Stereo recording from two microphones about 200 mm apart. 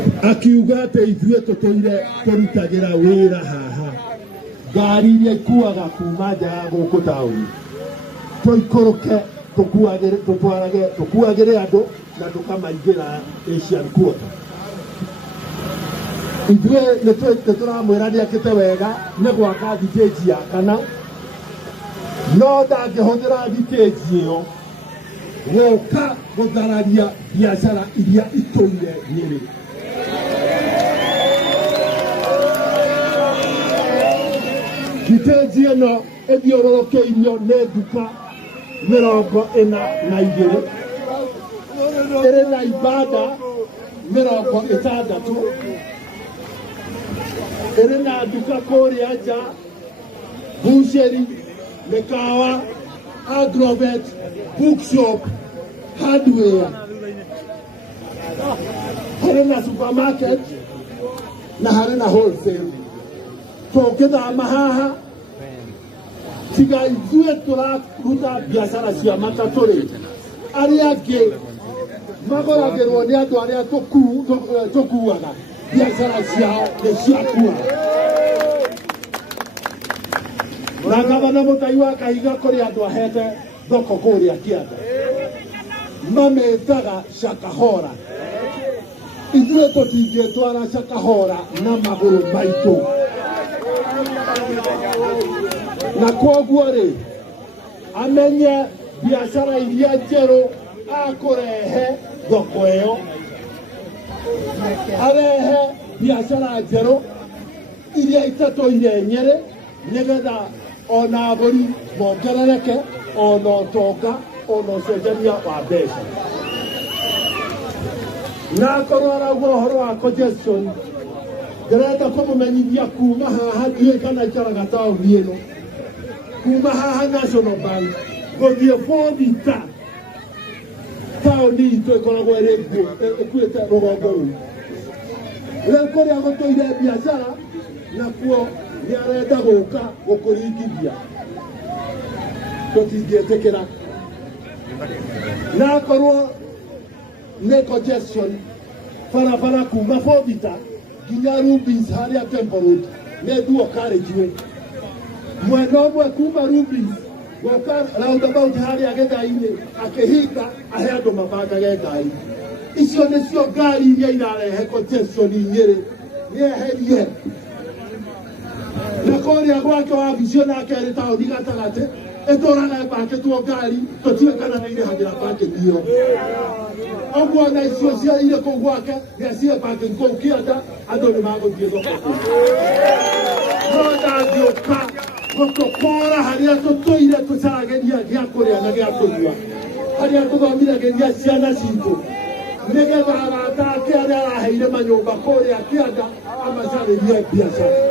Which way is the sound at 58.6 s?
40° left (ahead or behind).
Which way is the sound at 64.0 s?
15° left (ahead or behind).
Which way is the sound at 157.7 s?
50° left (ahead or behind).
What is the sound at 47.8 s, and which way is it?
Speech, 35° left (ahead or behind).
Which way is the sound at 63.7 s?
30° left (ahead or behind).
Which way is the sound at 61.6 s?
20° left (ahead or behind).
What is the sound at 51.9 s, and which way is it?
Speech, 35° left (ahead or behind).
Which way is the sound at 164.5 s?
55° left (ahead or behind).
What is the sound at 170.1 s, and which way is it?
A man's voice, 55° left (ahead or behind).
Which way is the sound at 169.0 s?
55° left (ahead or behind).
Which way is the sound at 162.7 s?
50° left (ahead or behind).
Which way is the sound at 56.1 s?
25° left (ahead or behind).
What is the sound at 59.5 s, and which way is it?
Speech, 25° left (ahead or behind).